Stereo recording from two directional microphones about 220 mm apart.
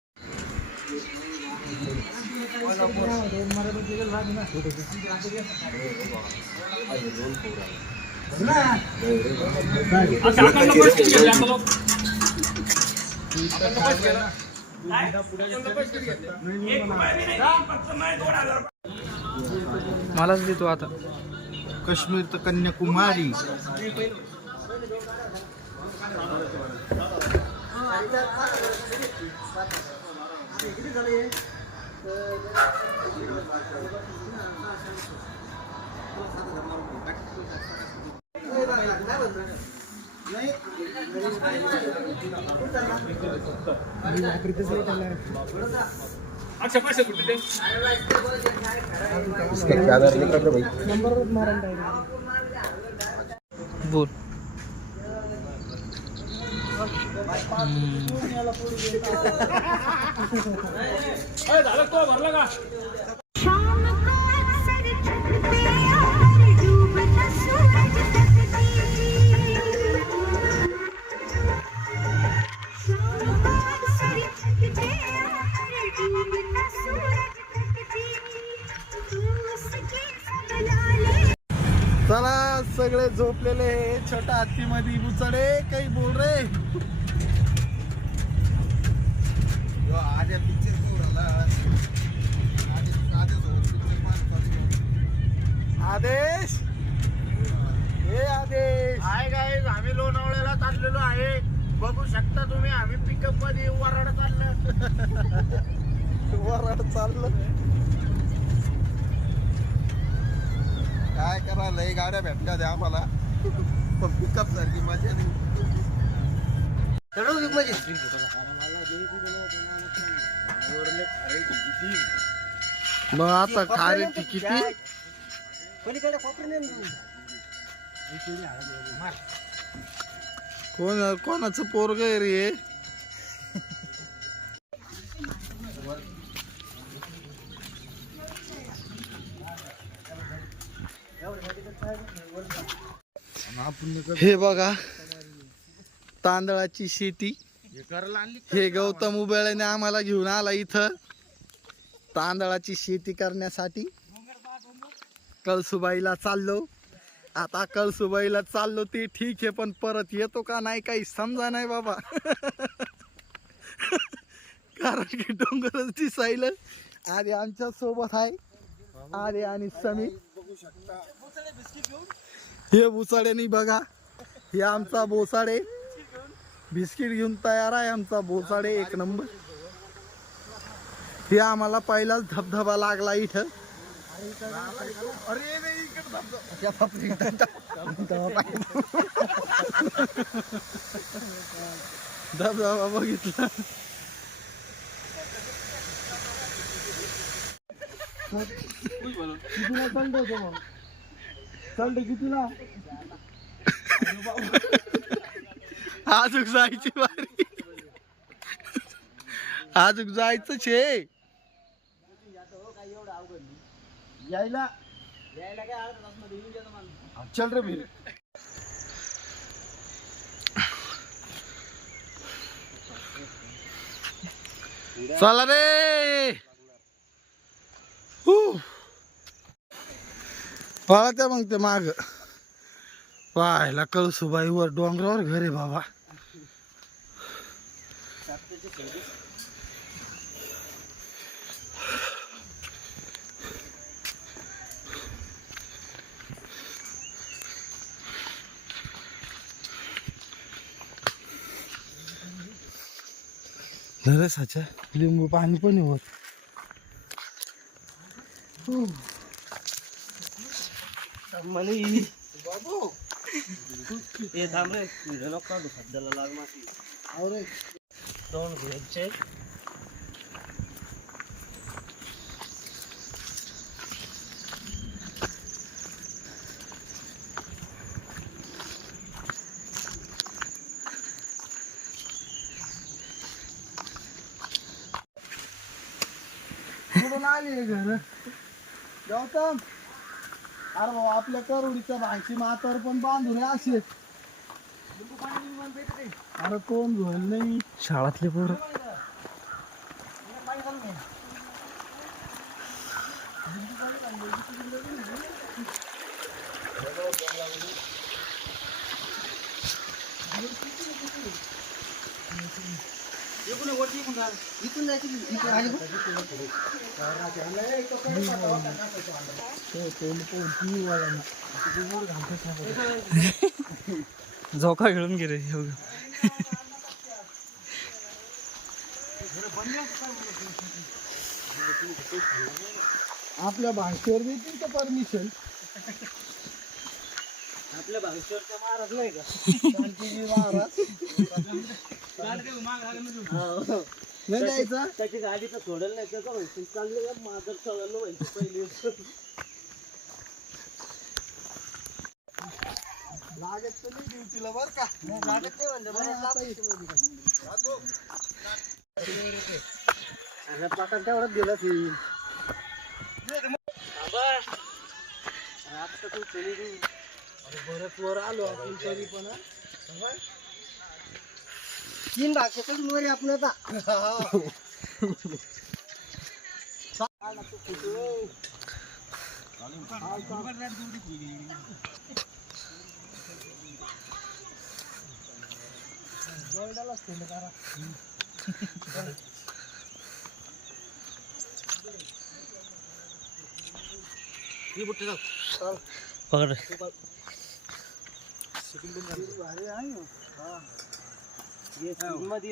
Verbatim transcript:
मलाच देतो आता. काश्मीर तर कन्याकुमारी. अच्छा पैसे कुठे ते इसका क्या दर निकल रहा भाई नंबर मारन बोल. अरे झालं तो भरला का. चला सगळे झोपलेले. छोटा हत्ती मध्ये बुचडे काही बोल रे. आद्या पिक्चर आदेश हे आदेश हाय गाईज. आम्ही लोणावळ्याला चाललेलो आहे. बघू शकता तुम्ही. आम्ही पिकअप मध्ये वराड चाललं. वराड चाललं काय करा. लई गाड्या भेटल्या द्या आम्हाला पण पिकअप सारखी मजा नाही. मग आता खारे किती कोण कोणाचं पोरग आहे रे. हे बघा तांदळाची शेती. हे गौतम उबेळेने आम्हाला घेऊन आला इथं तांदळाची शेती करण्यासाठी. कळसुबाईला चाललो आता. कळसुबाईला चाललो ते ठीक आहे पण परत येतो का नाही काही समजा नाही बाबा. कारण की डोंगरच दिसायला. आधी आमच्या सोबत आहे आर्य आणि समीर. हे भुसाड्यानी बघा. हे आमचा भोसाडे बिस्किट घेऊन तयार आहे. आमचा भोसाडे एक नंबर. हे आम्हाला पहिलाच धबधबा लागला इथं. धबधबा बघितला. कितीला थंड होतो मग. थंड कितीला आजूक जायची बारी. आजूक जायचंच आहे. यायला यायला काय अर्धा तास मध्ये येऊन जातो माणूस. चल रे भीर. चला रे. पळा त्या मग ते माग पाहायला कळसुबाईवर डोंगरावर घर आहे बाबा. नरसाच्या लिंबू पाणी पण होत. बाबू ये थांब रे. व्हिडिओ नको काढू सध्याला लाग माती. अरे दोन घ्यायचे. आली घर गौतम. अरे भाऊ आपल्या करोडीच्या भांशी मातावर पण बांधून असे. अरे कोण झोल नाही शाळातले पोरं. इथून जायची झोका खेळून गे रे. आपल्या भाषेवर देतील का परमिशन. आपल्या भाषेवरच्या महाराज नाही का नाही जायचं. त्याची गाडी तर सोडल नाही त्याचा माहिती चांगले माझं सगळं माहिती पहिली लागत नाही ड्युटीला बर का. लागत नाही म्हणजे पाकात तेवढंच दिलं ती. आता तू बरंच वर आलो आपण तरी पण तीन भाषेतच वर आपण आता. पकड़ ये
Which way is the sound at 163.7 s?
5° left (ahead or behind).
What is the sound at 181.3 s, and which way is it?
Speech, 15° left (ahead or behind).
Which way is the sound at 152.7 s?
15° left (ahead or behind).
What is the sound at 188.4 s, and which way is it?
Speech, 20° right (ahead or behind).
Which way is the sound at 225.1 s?
5° left (ahead or behind).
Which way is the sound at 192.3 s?
5° left (ahead or behind).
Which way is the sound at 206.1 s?
10° left (ahead or behind).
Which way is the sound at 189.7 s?
50° left (ahead or behind).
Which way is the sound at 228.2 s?
10° left (ahead or behind).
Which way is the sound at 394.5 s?
5° left (ahead or behind).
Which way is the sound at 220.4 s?
10° left (ahead or behind).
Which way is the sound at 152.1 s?
5° left (ahead or behind).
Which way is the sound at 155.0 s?
Centre (ahead or behind).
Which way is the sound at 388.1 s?
5° left (ahead or behind).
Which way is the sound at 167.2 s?
20° left (ahead or behind).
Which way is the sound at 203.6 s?
10° left (ahead or behind).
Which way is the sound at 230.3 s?
5° left (ahead or behind).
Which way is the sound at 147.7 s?
40° right (ahead or behind).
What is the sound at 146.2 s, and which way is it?
Speech, 10° left (ahead or behind).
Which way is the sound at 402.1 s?
Centre (ahead or behind).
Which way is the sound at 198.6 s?
10° left (ahead or behind).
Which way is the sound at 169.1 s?
5° left (ahead or behind).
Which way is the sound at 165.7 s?
5° left (ahead or behind).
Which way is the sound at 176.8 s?
5° left (ahead or behind).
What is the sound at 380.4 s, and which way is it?
Speech, 35° left (ahead or behind).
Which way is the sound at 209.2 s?
5° left (ahead or behind).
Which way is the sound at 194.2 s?
50° right (ahead or behind).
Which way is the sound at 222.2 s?
10° left (ahead or behind).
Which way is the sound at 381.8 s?
5° left (ahead or behind).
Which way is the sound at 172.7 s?
25° left (ahead or behind).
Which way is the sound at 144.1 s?
Centre (ahead or behind).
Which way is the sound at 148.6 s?
10° left (ahead or behind).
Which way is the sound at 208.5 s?
10° left (ahead or behind).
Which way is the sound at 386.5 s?
55° left (ahead or behind).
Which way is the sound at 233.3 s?
5° left (ahead or behind).